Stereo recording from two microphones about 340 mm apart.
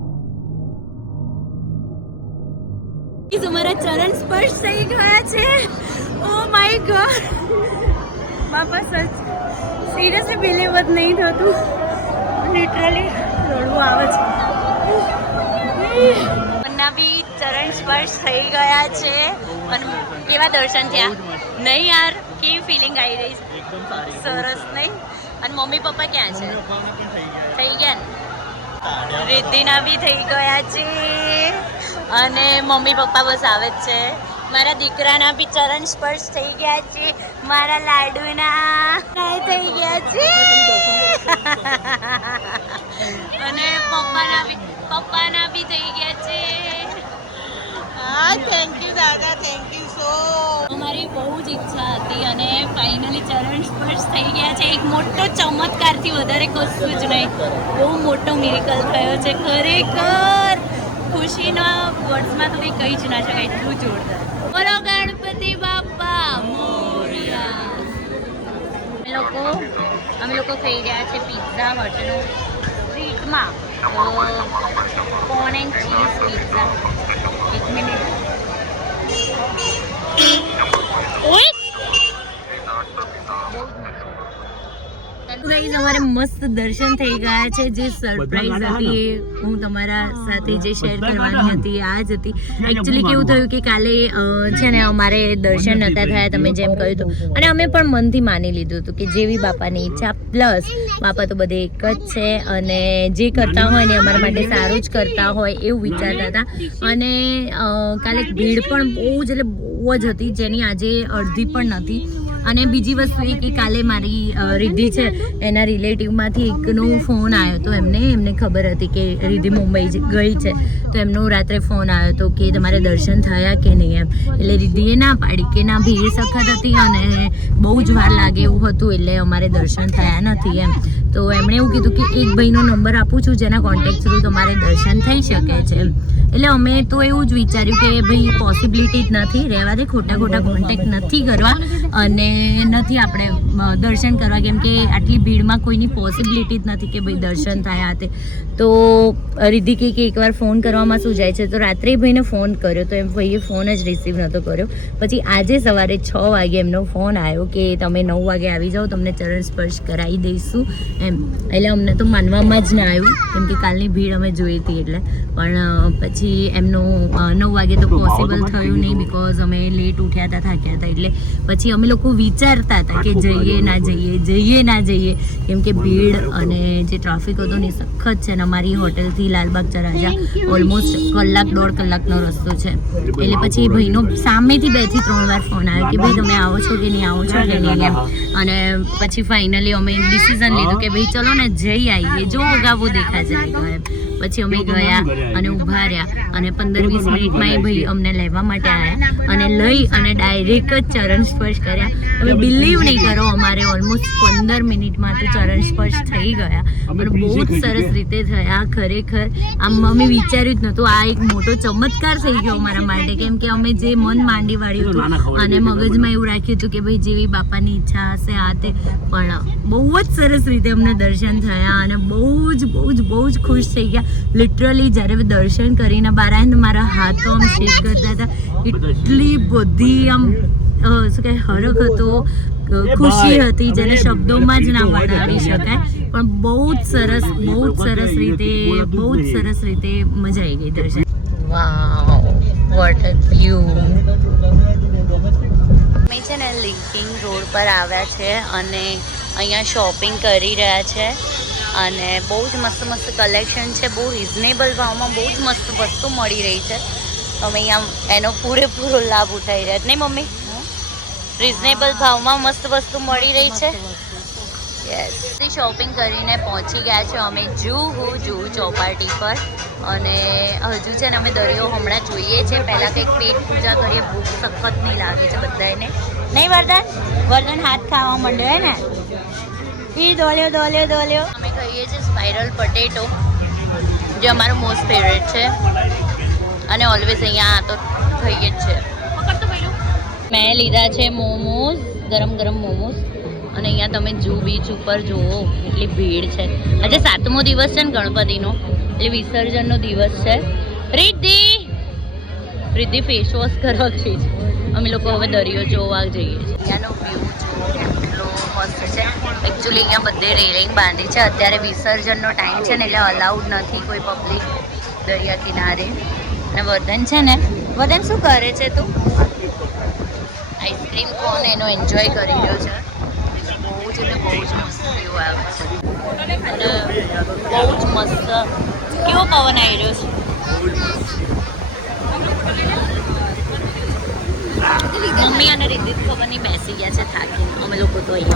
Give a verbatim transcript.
અમારા ચરણ સ્પર્શ થઈ ગયા છે. ઓ માય ગોડ બાપા, સચ સિરિયસલી બિલીવ જ નહીં થતું. લિટરલી રડવું આવે છે. મનના બી ચરણ સ્પર્શ થઈ ગયા છે. અને કેવા દર્શન થયા નહીં યાર? કેવી ફિલિંગ આવી રહી છે? એકદમ સારી, સરસ નહીં? અને મમ્મી પપ્પા ક્યાં છે? થઈ ગયા ને? રિદ્ધિના બી થઈ ગયા છે. અને મમ્મી પપ્પા બસ આવે જ છે. મારા દીકરાના બી ચરણ સ્પર્શ થઈ ગયા છે. મારા લાડુના થઈ ગયા છે. અને પપ્પાના બી પપ્પાના બી થઈ ગયા છે. હા, થેન્ક યુ દાદા, થેન્ક યુ સો. અમારી બહુ જ ઈચ્છા હતી અને ફાઇનલી ચરણ સ્પર્શ થઈ ગયા છે. એક મોટો ચમત્કારથી વધારે કશું જ નહીં. બહુ મોટો મિરેકલ થયો છે ખરેખર. ખુશીના વર્ડ્સમાં તો કંઈ કહી જ ના શકાય, એટલું જોરદાર. બોલો ગણપતિ બાપા મોરયા. અમે લોકો અમે લોકો થઈ રહ્યા છે pizza હટનું સ્ટ્રીટમાં corn and cheese pizza. એક મિનિટ. અમારે મસ્ત દર્શન થઈ ગયા છે. જે સરપ્રાઈઝ હતી એ હું તમારા સાથે જે શેર કરવાની હતી આ જ હતી. એકચ્યુઅલી કેવું થયું કે કાલે છે ને અમારે દર્શન નહોતા થયા, તમે જેમ કહ્યું હતું. અને અમે પણ મનથી માની લીધું હતું કે જેવી બાપાની ઈચ્છા, પ્લસ બાપા તો બધે એક જ છે અને જે કરતા હોય ને અમારા માટે સારું જ કરતા હોય એવું વિચારતા હતા. અને કાલે ભીડ પણ બહુ જ એટલે બહુ જ હતી, જેની આજે અડધી પણ નથી. અને બીજી વસ્તુ એ કે કાલે મારી રિદ્ધિ છે એના રિલેટિવમાંથી એકનો ફોન આવ્યો હતો. એમને એમને ખબર હતી કે રિદ્ધિ મુંબઈ ગઈ છે, તો એમનો રાત્રે ફોન આવ્યો હતો કે તમારે દર્શન થયા કે નહીં એમ. એટલે રિદ્ધિએ ના પાડી કે ના, ભીડ સખત હતી અને બહુ જ વાર લાગે એવું હતું, એટલે અમારે દર્શન થયા નથી એમ. તો એમણે એવું કીધું કે એક ભાઈનો નંબર આપું છું જેના કોન્ટેક્ટ થ્રુ તમારે દર્શન થઈ શકે છે એમ. એટલે અમે તો એવું જ વિચાર્યું કે ભાઈ પોસિબિલિટી જ નથી, રહેવા દે, ખોટા ખોટા કોન્ટેક્ટ નથી કરવા અને નથી આપણે દર્શન કરવા, કેમ કે આટલી ભીડમાં કોઈની પોસિબિલિટી જ નથી કે ભાઈ દર્શન થાય આ તે. તો રિદ્ધિ કે એકવાર ફોન કરવામાં શું જાય છે, તો રાત્રે ભાઈને ફોન કર્યો તો એમ ભાઈએ ફોન જ રિસીવ નહોતો કર્યો. પછી આજે સવારે છ વાગે એમનો ફોન આવ્યો કે તમે નવ વાગે આવી જાઓ, તમને ચરણ સ્પર્શ કરાવી દઈશું એમ. એટલે અમને તો માનવામાં જ ના આવ્યું, કેમ કે કાલની ભીડ અમે જોઈ હતી એટલે. પણ પછી એમનું નવ વાગે તો પોસિબલ થયું નહીં, બિકોઝ અમે લેટ ઉઠ્યા હતા, થાક્યા હતા. એટલે પછી અમે લોકો વિચારતા હતા કે જઈએ ના જઈએ, જઈએ ના જઈએ, કેમ કે ભીડ અને જે ટ્રાફિક હતો ને જ છે ને અમારી હોટલથી લાલબાગ તળાજા ઓલમોસ્ટ કલાક દોઢ કલાકનો રસ્તો છે. એટલે પછી ભાઈનો સામેથી બે થી ત્રણ વાર ફોન આવ્યો કે ભાઈ તમે આવો છો કે નહીં આવો છો કે નહીં એમ. અને પછી ફાઇનલી અમે ડિસિઝન લીધું કે ભાઈ ચલો ને જઈ આવીએ, જો ઉગાવો દેખા જાય એમ. પછી અમે ગયા અને ઊભા રહ્યા અને પંદર વીસ મિનિટમાં એ ભાઈ અમને લેવા માટે આવ્યા અને લઈ અને ડાયરેક્ટ જ ચરણ સ્પર્શ કર્યા. તમે બિલીવ નહીં કરો, અમારે ઓલમોસ્ટ પંદર મિનિટમાં તો ચરણ સ્પર્શ થઈ ગયા, પણ બહુ જ સરસ રીતે થયા. ખરેખર આમ અમે વિચાર્યું જ નહોતું. આ એક મોટો ચમત્કાર થઈ ગયો અમારા માટે, કેમ કે અમે જે મન માંડી વાળ્યું હતું અને મગજમાં એવું રાખ્યું હતું કે ભાઈ જેવી બાપાની ઈચ્છા હશે આ તે, પણ બહુ જ સરસ રીતે અમને દર્શન થયા અને બહુ જ બહુ જ બહુ જ ખુશ થઈ ગયા. લિટરલી જ્યારે દર્શન કરીને બહાર આવીને મારા હાથો આમ શેક કરતા હતા. એટલી બધી આમ શું કહે હરખ હતો, ખુશી હતી જેને શબ્દોમાં જ ના વર્ણવી શકાય. પણ બહુ જ સરસ બહુ જ સરસ રીતે બહુ જ સરસ રીતે મજા આવી ગઈ દર્શન. વાવ, વોટ અ વ્યૂ. અમે છે ને લિંકિંગ રોડ પર આવ્યા છે અને અહીંયા શોપિંગ કરી રહ્યા છે અને બહુ જ મસ્ત મસ્ત કલેક્શન છે. બહુ રિઝનેબલ ભાવમાં બહુ જ મસ્ત વસ્તુ મળી રહી છે. અમે અહીંયા એનો પૂરેપૂરો લાભ ઉઠાવી રહ્યા નહીં મમ્મી? રિઝનેબલ ભાવમાં મસ્ત વસ્તુ મળી રહી છે. યસ, શોપિંગ કરીને પહોંચી ગયા છે અમે જુહુ જુહુ ચોપાટી પર. અને હજુ છે ને અમે દરિયો હમણાં જોઈએ છે. પહેલાં કંઈક પેટ પૂજા કરીએ, ભૂખ સખત નહીં લાગે છે બધાને. નહીં વરદાન? વરદાન હાથ ખાવા માંડે હે ને? ઈ દોલ્યો દોલ્યો દોલ્યો. અમે કહીએ છીએ સ્પાઇરલ પટેટો, જે અમારું મોસ્ટ ફેવરેટ છે અને ઓલવેઝ અહીંયા તો ખાઈએ જ છે. મેં લીધા છે મોમોઝ, ગરમ ગરમ મોમોઝ. અને અહીંયા તમે જૂ બીચ ઉપર જુઓ એટલી ભીડ છે. આજે સાતમો દિવસ છે ને ગણપતિનો, એટલે વિસર્જનનો દિવસ છે. રિદ્ધિ રિદ્ધિ ફેસ વોશ કરવા ગઈ છે. અમે લોકો હવે દરિયો જોવા જઈએ છીએ. ત્યાંનો વ્યૂ જુઓ કેટલો મસ્ત છે. એકચ્યુઅલી અહીંયા બધે રેલિંગ બાંધી છે. અત્યારે વિસર્જનનો ટાઈમ છે ને એટલે અલાઉડ નથી કોઈ પબ્લિક દરિયા કિનારે. અને વર્ધન છે ને, વર્ધન શું કરે છે તું? આઈસ્ક્રીમ કોન એનો એન્જોય કરી રહ્યો છે. બહુ જ એટલે બહુ જ મસ્ત વ્યૂ આવે છે અને બહુ જ મસ્ત કેવો પવન આવી રહ્યો છે. મમ્મી અને રિદ્ધિ ખબર નહીં બેસી ગયા છે થાકી. અમે લોકો તો અહીંયા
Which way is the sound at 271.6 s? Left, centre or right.
Centre.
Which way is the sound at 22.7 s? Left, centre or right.
Centre.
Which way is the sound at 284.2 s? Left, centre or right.
Centre.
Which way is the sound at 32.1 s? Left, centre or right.
Centre.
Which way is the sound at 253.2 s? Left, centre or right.
Centre.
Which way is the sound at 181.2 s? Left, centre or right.
Centre.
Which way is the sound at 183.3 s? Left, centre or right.
Centre.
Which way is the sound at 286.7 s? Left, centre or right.
Centre.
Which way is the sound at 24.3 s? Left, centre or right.
Centre.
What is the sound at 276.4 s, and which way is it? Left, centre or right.
A woman's voice, centre.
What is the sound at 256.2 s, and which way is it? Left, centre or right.
Speech, centre.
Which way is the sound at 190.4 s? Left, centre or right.
Centre.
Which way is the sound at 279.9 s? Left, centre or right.
Centre.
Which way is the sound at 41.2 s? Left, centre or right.
Centre.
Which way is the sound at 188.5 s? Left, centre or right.
Centre.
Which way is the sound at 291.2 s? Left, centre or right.
Centre.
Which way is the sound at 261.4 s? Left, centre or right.
Centre.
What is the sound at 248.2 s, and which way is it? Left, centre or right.
Speech, centre.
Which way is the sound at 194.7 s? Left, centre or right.
Centre.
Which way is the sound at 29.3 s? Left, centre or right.
Centre.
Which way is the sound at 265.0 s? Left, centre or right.
Centre.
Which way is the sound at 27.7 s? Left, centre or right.
Centre.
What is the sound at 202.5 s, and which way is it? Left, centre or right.
Speech, centre.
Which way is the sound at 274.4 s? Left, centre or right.
Centre.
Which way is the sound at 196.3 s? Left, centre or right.
Centre.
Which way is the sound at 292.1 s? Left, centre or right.
Centre.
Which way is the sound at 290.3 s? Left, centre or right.
Centre.